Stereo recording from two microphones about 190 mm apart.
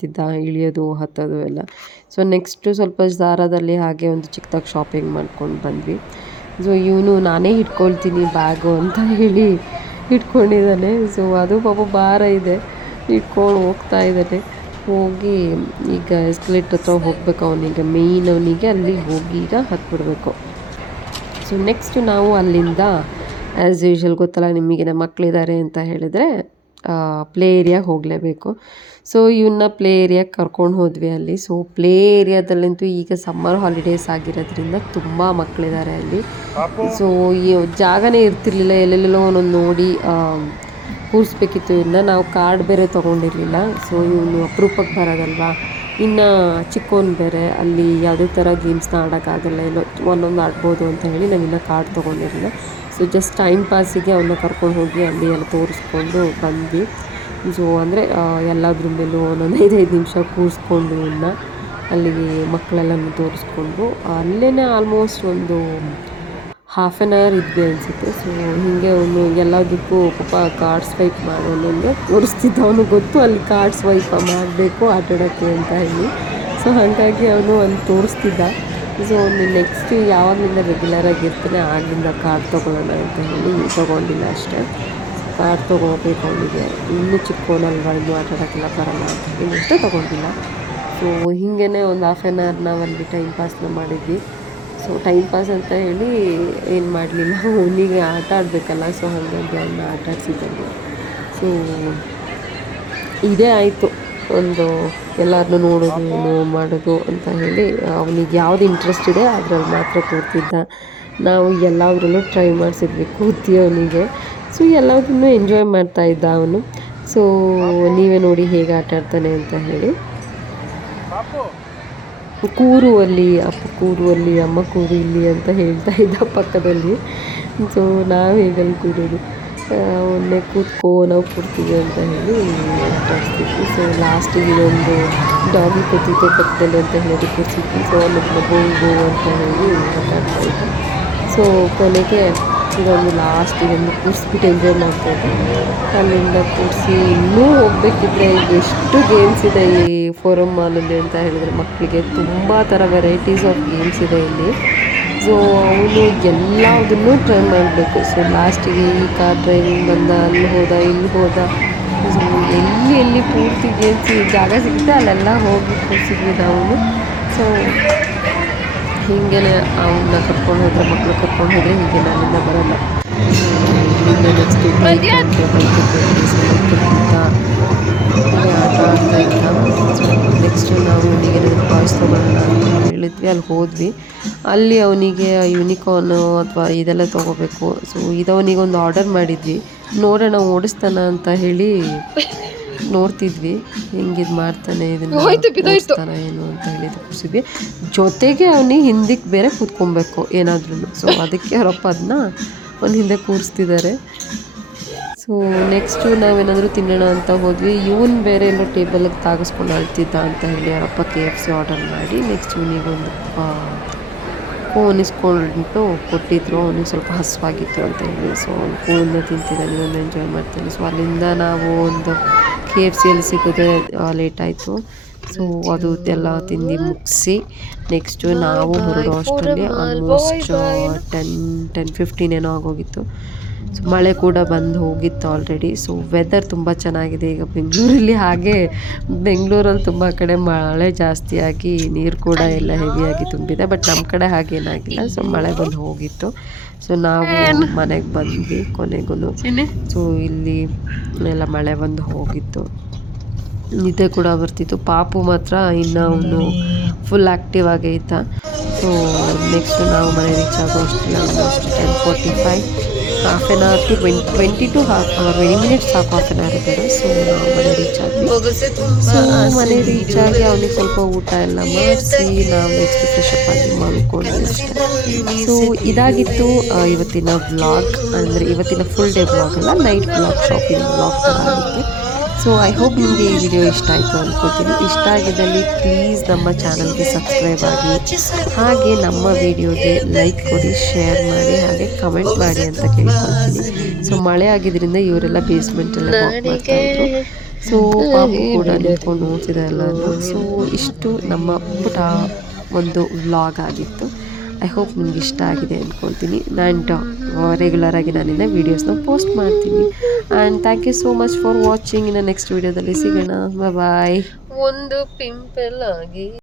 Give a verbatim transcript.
ಮಾಡ್ತಿದ್ದ, ಇಳಿಯೋದು ಹತ್ತೋದು ಎಲ್ಲ. So next ಸ್ವಲ್ಪ ಝಾರಾದಲ್ಲಿ ಹಾಗೆ ಒಂದು ಚಿಕ್ಕದಾಗಿ ಶಾಪಿಂಗ್ ಮಾಡ್ಕೊಂಡು ಬಂದ್ವಿ. ಸೊ ಇವನು ನಾನೇ ಇಟ್ಕೊಳ್ತೀನಿ ಬ್ಯಾಗು ಅಂತ ಹೇಳಿ ಇಟ್ಕೊಂಡಿದ್ದಾನೆ. ಸೊ ಅದು ಪಾಪ ಭಾರ ಇದೆ, ಇಟ್ಕೊಂಡು ಹೋಗ್ತಾ ಇದ್ದಾನೆ. ಹೋಗಿ ಈಗ ಎಸ್ಕಲೇಟರ್ ಹತ್ರ ಹೋಗ್ಬೇಕು ಅವನಿಗೆ, ಮೇಯ್ನ್ ಅವನಿಗೆ ಅಲ್ಲಿ ಹೋಗಿ ಈಗ ಹತ್ಬಿಡ್ಬೇಕು. ಸೊ ನೆಕ್ಸ್ಟು ನಾವು ಅಲ್ಲಿಂದ ಆ್ಯಸ್ ಯೂಶ್ವಲ್ ಗೊತ್ತಲ್ಲ ನಿಮಗೆ, ನಮ್ಮ ಮಕ್ಕಳಿದ್ದಾರೆ ಅಂತ ಹೇಳಿದರೆ ಪ್ಲೇ ಏರಿಯಾಗೆ ಹೋಗಲೇಬೇಕು. ಸೊ ಇವನ್ನ ಪ್ಲೇ ಏರಿಯಾಗೆ ಕರ್ಕೊಂಡು ಹೋದ್ವಿ ಅಲ್ಲಿ. ಸೊ ಪ್ಲೇ ಏರಿಯಾದಲ್ಲಂತೂ ಈಗ ಸಮ್ಮರ್ ಹಾಲಿಡೇಸ್ ಆಗಿರೋದ್ರಿಂದ ತುಂಬ ಮಕ್ಕಳಿದ್ದಾರೆ ಅಲ್ಲಿ. ಸೊ ಈ ಜಾಗನೇ ಇರ್ತಿರ್ಲಿಲ್ಲ, ಎಲ್ಲೆಲ್ಲೆಲ್ಲೋ ಒಂದೊಂದು ನೋಡಿ ಕೂರಿಸ್ಬೇಕಿತ್ತು. ಇನ್ನು ನಾವು ಕಾರ್ಡ್ ಬೇರೆ ತೊಗೊಂಡಿರಲಿಲ್ಲ. ಸೊ ಇವನು ಅಪರೂಪಕ್ಕೆ ಬರೋದಲ್ವಾ, ಇನ್ನು ಚಿಕ್ಕವನು ಬೇರೆ, ಅಲ್ಲಿ ಯಾವುದೇ ಥರ ಗೇಮ್ಸ್ನ ಆಡೋಕ್ಕಾಗಲ್ಲ, ಏನೋ ಒಂದೊಂದು ಆಡ್ಬೋದು ಅಂತ ಹೇಳಿ ನಾವಿನ್ನೂ ಕಾರ್ಡ್ ತೊಗೊಂಡಿರಲಿಲ್ಲ. ಸೊ ಜಸ್ಟ್ ಟೈಮ್ ಪಾಸಿಗೆ ಅವನ್ನ ಕರ್ಕೊಂಡು ಹೋಗಿ ಅಲ್ಲಿ ಎಲ್ಲ ತೋರಿಸ್ಕೊಂಡು ಬಂದ್ವಿ. ಸೊ ಅಂದರೆ ಎಲ್ಲದ್ರ ಮೇಲೂ ಒಂದೊಂದು ಐದೈದು ನಿಮಿಷ ಕೂರಿಸ್ಕೊಂಡು ಇವನ್ನ ಅಲ್ಲಿಗೆ ಮಕ್ಕಳೆಲ್ಲನೂ ತೋರಿಸ್ಕೊಂಡು ಅಲ್ಲೇ ಆಲ್ಮೋಸ್ಟ್ ಒಂದು ಹಾಫ್ ಆ್ಯನ್ ಅವರ್ ಇದ್ವಿ ಅನಿಸುತ್ತೆ. ಸೊ ಹೀಗೆ ಅವನು ಎಲ್ಲದಕ್ಕೂ ಪಾಪ ಕಾರ್ಡ್ ಸ್ವೈಪ್ ಮಾಡೋನಿಗೆ ತೋರಿಸ್ತಿದ್ದ. ಅವನು ಗೊತ್ತು ಅಲ್ಲಿ ಕಾರ್ಡ್ ಸ್ವೈಪ್ ಮಾಡಬೇಕು ಆಟಾಡೋಕ್ಕೆ ಅಂತ ಹೇಳಿ. ಸೊ ಹಾಗಾಗಿ ಅವನು ಅಲ್ಲಿ ತೋರಿಸ್ತಿದ್ದ. ಸೊ ಅವನು ನೆಕ್ಸ್ಟ್ ಯಾವಾಗಲಿಂದ ರೆಗ್ಯುಲರಾಗಿ ಇರ್ತಾನೆ ಆಗಿಂದ ಕಾರ್ಡ್ ತೊಗೊಳ್ಳೋಣ ಅಂತ ಹೇಳಿ ತೊಗೊಂಡಿಲ್ಲ ಅಷ್ಟೇ. ಕಾರ್ಡ್ ತೊಗೋಬೇಕು ಅವನಿಗೆ, ಇನ್ನೂ ಚಿಕ್ಕವನಲ್ವ, ಇನ್ನೂ ಆಟಾಡೋಕ್ಕೆಲ್ಲ ಬರೋಲ್ಲ ಅಂತ ಹೇಳಿ ಅಷ್ಟೇ ತೊಗೊಂಡಿಲ್ಲ. ಸೊ ಹೀಗೇ ಒಂದು ಹಾಫ್ ಆ್ಯನ್ ಅವರ್ ನಾವಲ್ಲಿ ಟೈಮ್ ಪಾಸ್ನ ಮಾಡಿದ್ವಿ. ಸೊ ಟೈಮ್ ಪಾಸ್ ಅಂತ ಹೇಳಿ ಏನು ಮಾಡಲಿಲ್ಲ, ಅವನಿಗೆ ಆಟ ಆಡಬೇಕಲ್ಲ. ಸೊ ಹಾಗಾಗಿ ಅವನ್ನ ಆಟ ಆಡಿಸಿದ್ದಲ್ಲಿ ಸೊ ಇದೇ ಆಯಿತು, ಒಂದು ಎಲ್ಲರನ್ನೂ ನೋಡೋದು ಏನು ಮಾಡೋದು ಅಂತ ಹೇಳಿ. ಅವನಿಗೆ ಯಾವುದು ಇಂಟ್ರೆಸ್ಟ್ ಇದೆ ಅದರಲ್ಲಿ ಮಾತ್ರ ಕೂರ್ತಿದ್ದ. ನಾವು ಎಲ್ಲದರಲ್ಲೂ ಟ್ರೈ ಮಾಡಿಸಿದ್ವಿ ಕೂತಿ ಅವನಿಗೆ. ಸೊ ಎಲ್ಲದನ್ನೂ ಎಂಜಾಯ್ ಮಾಡ್ತಾಯಿದ್ದ ಅವನು. ಸೊ ನೀವೇ ನೋಡಿ ಹೇಗೆ ಆಟ ಆಡ್ತಾನೆ ಅಂತ ಹೇಳಿ. ಕೂರು ಅಲ್ಲಿ, ಅಪ್ಪ ಕೂರು ಅಲ್ಲಿ, ಅಮ್ಮ ಕೂರು ಇಲ್ಲಿ ಅಂತ ಹೇಳ್ತಾ ಇದ್ದ ಪಕ್ಕದಲ್ಲಿ. ಸೊ ನಾವು ಹೇಗಲ್ಲಿ ಕೂರೋದು, ಒನ್ನೆ ಕೂತ್ಕೋ ನಾವು ಕೂರ್ತೀವಿ ಅಂತ ಹೇಳಿ ಆಟ ಆಡಿಸ್ತಿದ್ವಿ. ಸೊ ಲಾಸ್ಟಿಗೆ ಇನ್ನೊಂದು ಡಾಗಿ ಕೂತಿತ್ತು ಪಕ್ಕದಲ್ಲಿ ಅಂತ ಹೇಳಿ ಕೂರಿಸಿದ್ವಿ. ಸೊ ಅನ್ನೋದನ್ನ ಬೋಂಗು ಅಂತ ಹೇಳಿ ಆಟ ಆಡ್ತಾಯಿದ್ದೆ. ಸೊ ಕೊನೆಗೆ ಇದೊಂದು ಲಾಸ್ಟಿಗೊಂದು ಕೂರಿಸ್ಬಿಟ್ಟು ಎಂಜಾಯ್ ಮಾಡ್ತಾಯಿದ್ದೆ. ಅಲ್ಲಿಂದ ಕೂರಿಸಿ ಇನ್ನೂ ಹೋಗಬೇಕಿದ್ರೆ ಎಷ್ಟು ಗೇಮ್ಸ್ ಇದೆ ಈ ಫೋರಮ್ ಮಾಲಲ್ಲಿ ಅಂತ ಹೇಳಿದರೆ ಮಕ್ಕಳಿಗೆ ತುಂಬ ಥರ ವೆರೈಟೀಸ್ ಆಫ್ ಗೇಮ್ಸ್ ಇದೆ ಇಲ್ಲಿ. ಸೊ ಅವನು ಎಲ್ಲದನ್ನೂ ಟ್ರೈ ಮಾಡಬೇಕು. ಸೊ ಲಾಸ್ಟಿಗೆ ಈ ಕಾರ್ ಡ್ರೈವಿಂಗ್ ಬಂದ, ಅಲ್ಲಿ ಹೋದ, ಇಲ್ಲಿ ಹೋದ. ಸೊ ಎಲ್ಲಿ ಎಲ್ಲಿ ಪೂರ್ತಿ ಗೇಮ್ಸ್ ಜಾಗ ಸಿಗುತ್ತೆ ಅಲ್ಲೆಲ್ಲ ಹೋಗಿ ಕೂರಿಸಿದ್ವಿ ನಾವು. ಸೊ ಹೀಗೆ ಅವನ್ನ ಕರ್ಕೊಂಡು ಹೋದರೆ ಮಕ್ಕಳು ಕರ್ಕೊಂಡು ಹೋದರೆ ಹೀಗೆ ಅಲ್ಲಿಂದ ಬರೋಲ್ಲ. ಇಲ್ಲಿಂದ ನೆಕ್ಸ್ಟ್ ಬೈಕ್ ಅಂತ ಬೈಕ್ ಅಂತ ಆಟ ಆಡ್ತಾ ಇದ್ದ. ಸೊ ನೆಕ್ಸ್ಟ್ ನಾವು ಅವನಿಗೆ ಟಾಯ್ಸ್ ತೊಗೊಳ್ಳೋಣ ಅಂತ ಹೇಳಿದ್ವಿ. ಅಲ್ಲಿ ಹೋದ್ವಿ. ಅಲ್ಲಿ ಅವನಿಗೆ ಯೂನಿಕಾರ್ನು ಅಥವಾ ಇದೆಲ್ಲ ತೊಗೋಬೇಕು. ಸೊ ಇದು ಅವನಿಗೊಂದು ಆರ್ಡರ್ ಮಾಡಿದ್ವಿ. ನೋಡೋಣ ಓಡಿಸ್ತಾನ ಅಂತ ಹೇಳಿ ನೋಡ್ತಿದ್ವಿ ಹೆಂಗಿದು ಮಾಡ್ತಾನೆ, ಇದನ್ನು ಓಡಿಸ್ತಾನ ಏನು ಅಂತ ಹೇಳಿ ಕೂರಿಸಿದ್ವಿ. ಜೊತೆಗೆ ಅವನಿಗೆ ಹಿಂದಕ್ಕೆ ಬೇರೆ ಕೂತ್ಕೊಬೇಕು ಏನಾದ್ರೂ. ಸೊ ಅದಕ್ಕೆ ಅವರಪ್ಪ ಅದನ್ನ ಅವ್ನು ಹಿಂದೆ ಕೂರಿಸ್ತಿದ್ದಾರೆ. ಸೊ ನೆಕ್ಸ್ಟು ನಾವೇನಾದರೂ ತಿನ್ನೋಣ ಅಂತ ಹೋದ್ವಿ. ಇವನು ಬೇರೆ ಎಲ್ಲೋ ಟೇಬಲಿಗೆ ತಾಗಿಸ್ಕೊಂಡು ಅಳ್ತಿದ್ದ ಅಂತ ಹೇಳಿ ಅವರಪ್ಪ ಕೆ ಎಫ್ ಸಿ ಆರ್ಡರ್ ಮಾಡಿ ನೆಕ್ಸ್ಟ್ ಇವನಿಗೊಂದು ಕೋನ್ ಇಸ್ಕೊಂಡು ಕೊಟ್ಟಿದ್ರು. ಅವನಿಗೆ ಸ್ವಲ್ಪ ಹಸುವಾಗಿತ್ತು ಅಂತ ಹೇಳಿ. ಸೊ ಅವ್ನು ಕೋನ್ನ ತಿಂತಿದ್ದಾನೆ, ಒಂದು ಎಂಜಾಯ್ ಮಾಡ್ತಾನೆ. ಸೊ ಅಲ್ಲಿಂದ ನಾವು ಒಂದು ಕೆ ಎಫ್ ಸಿಯಲ್ಲಿ ಸಿಗೋದೇ ಲೇಟ್ ಆಯಿತು. ಸೊ ಅದು ಎಲ್ಲ ತಿಂದು ಮುಗಿಸಿ ನೆಕ್ಸ್ಟು ನಾವು ಹೊರಡೋ ಅಷ್ಟರಲ್ಲಿ ಆಲ್ಮೋಸ್ಟ್ ಟೆನ್ ಟೆನ್ ಫಿಫ್ಟೀನ್ ಏನೋ ಆಗೋಗಿತ್ತು. ಸೊ ಮಳೆ ಕೂಡ ಬಂದು ಹೋಗಿತ್ತು ಆಲ್ರೆಡಿ. ಸೊ ವೆದರ್ ತುಂಬ ಚೆನ್ನಾಗಿದೆ ಈಗ ಬೆಂಗಳೂರಲ್ಲಿ. ಹಾಗೆ ಬೆಂಗಳೂರಲ್ಲಿ ತುಂಬ ಕಡೆ ಮಳೆ ಜಾಸ್ತಿಯಾಗಿ ನೀರು ಕೂಡ ಎಲ್ಲ ಹೆವಿಯಾಗಿ ತುಂಬಿದೆ. ಬಟ್ ನಮ್ಮ ಕಡೆ ಹಾಗೇನಾಗಿಲ್ಲ. ಸೊ ಮಳೆ ಬಂದು ಹೋಗಿತ್ತು. ಸೊ ನಾವು ಮನೆಗೆ ಬಂದ್ವಿ ಕೊನೆಗೂ. ಸೊ ಇಲ್ಲಿ ಎಲ್ಲ ಮಳೆ ಬಂದು ಹೋಗಿತ್ತು, ನಿದ್ದೆ ಕೂಡ ಬರ್ತಿತ್ತು. ಪಾಪು ಮಾತ್ರ ಇನ್ನು ಅವನು ಫುಲ್ ಆ್ಯಕ್ಟಿವ್ ಆಗೇ ಇದ್ದ. ಸೊ ನೆಕ್ಸ್ಟ್ ನಾವು ಮನೆ ರೀಚ್ ಆಗೋ ಅಷ್ಟಲ್ಲ almost ten forty five half an hour to twenty twenty two half hour twenty minutes ಸಾಕು ಹಾಫ್ ಆನ್ ಅವರ್ ಇದ್ದಾರೆ. ಸೊ ನಾವು ಮನೆ ರೀಚ್ ಆದ್ವಿ. ಸೊ ಮನೆ ರೀಚ್ ಆಗಿ ಅವನಿಗೆ ಸ್ವಲ್ಪ ಊಟ ಎಲ್ಲ ಮಾಡಿಸಿ ನಾವು ನೆಕ್ಸ್ಟ್ ಫ್ರೆಶ್ ಅಪ್ ಆಗಿ ಮಾಡ್ಕೊಂಡ್ವಿ ಅಷ್ಟೇ. ಸೊ ಇದಾಗಿತ್ತು ಇವತ್ತಿನ ವ್ಲಾಗ್. ಅಂದರೆ ಇವತ್ತಿನ ಫುಲ್ ಡೇ ವ್ಲಾಗ್ ಅಲ್ಲ, ನೈಟ್ ವ್ಲಾಗ್, ಶಾಪಿಂಗ್ ವ್ಲಾಗ್ ಥರ ಆಗಿತ್ತು. ಸೊ ಐ ಹೋಪ್ ನಿಮಗೆ ಈ ವಿಡಿಯೋ ಇಷ್ಟ ಆಯಿತು ಅಂದ್ಕೊಳ್ತೀನಿ. ಇಷ್ಟ ಆಗಿದ್ದಲ್ಲಿ ಪ್ಲೀಸ್ ನಮ್ಮ ಚಾನಲ್ಗೆ ಸಬ್ಸ್ಕ್ರೈಬ್ ಆಗಿ, ಹಾಗೆ ನಮ್ಮ ವಿಡಿಯೋಗೆ ಲೈಕ್ ಕೊಡಿ, ಶೇರ್ ಮಾಡಿ, ಹಾಗೆ ಕಮೆಂಟ್ ಮಾಡಿ ಅಂತ ಕೇಳ್ಕೊಳ್ತೀನಿ. ಸೊ ಮಳೆ ಆಗಿದ್ದರಿಂದ ಇವರೆಲ್ಲ ಬೇಸ್ಮೆಂಟೆಲ್ಲ ವಾಕ್ ಮಾಡ್ತಾಯಿದ್ರು. ಸೊ ಪಾಪು ಕೂಡ ನಿಂತ್ಕೊಂಡು ನೋಡ್ತಿದೆ ಎಲ್ಲರೂ. ಸೊ ಇಷ್ಟು ನಮ್ಮ ಪುಟ ಒಂದು ವ್ಲಾಗ್ ಆಗಿತ್ತು. ಐ ಹೋಪ್ ನಿಮ್ಗೆ ಇಷ್ಟ ಆಗಿದೆ ಅಂದ್ಕೊಳ್ತೀನಿ. ಆ್ಯಂಡ್ ರೆಗ್ಯುಲರಾಗಿ ನಾನಿನ್ನ ವೀಡಿಯೋಸ್ನ ಪೋಸ್ಟ್ ಮಾಡ್ತೀನಿ. And thank you so much for watching. ಇನ್ನು ನೆಕ್ಸ್ಟ್ ವೀಡಿಯೋದಲ್ಲಿ ಸಿಗೋಣ. ಬಾಯ್. ಒಂದು ಪಿಂಪಲ್ ಆಗಿ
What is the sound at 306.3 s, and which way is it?
Speech, 15° right (ahead or behind).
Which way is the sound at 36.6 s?
Centre (ahead or behind).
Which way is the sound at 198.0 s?
20° right (ahead or behind).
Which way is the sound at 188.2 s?
15° right (ahead or behind).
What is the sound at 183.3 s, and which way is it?
A woman's voice, 20° right (ahead or behind).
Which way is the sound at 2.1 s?
20° right (ahead or behind).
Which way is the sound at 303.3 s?
15° right (ahead or behind).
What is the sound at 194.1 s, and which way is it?
A woman's voice, 20° right (ahead or behind).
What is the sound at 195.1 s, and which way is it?
Speech, centre (ahead or behind).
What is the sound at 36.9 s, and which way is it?
Speech, 20° right (ahead or behind).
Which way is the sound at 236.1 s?
15° right (ahead or behind).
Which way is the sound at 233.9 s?
15° right (ahead or behind).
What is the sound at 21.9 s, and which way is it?
Speech, 25° right (ahead or behind).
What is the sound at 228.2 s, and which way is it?
Speech, 10° right (ahead or behind).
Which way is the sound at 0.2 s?
20° right (ahead or behind).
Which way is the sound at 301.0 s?
15° right (ahead or behind).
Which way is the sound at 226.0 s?
10° right (ahead or behind).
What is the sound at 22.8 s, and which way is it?
A woman's voice, 25° right (ahead or behind).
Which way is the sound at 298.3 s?
5° left (ahead or behind).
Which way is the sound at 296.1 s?
10° left (ahead or behind).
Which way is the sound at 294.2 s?
20° right (ahead or behind).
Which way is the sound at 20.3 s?
45° right (ahead or behind).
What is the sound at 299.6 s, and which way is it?
Speech, 20° right (ahead or behind).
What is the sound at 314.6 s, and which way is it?
Speech, 10° left (ahead or behind).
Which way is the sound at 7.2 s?
20° right (ahead or behind).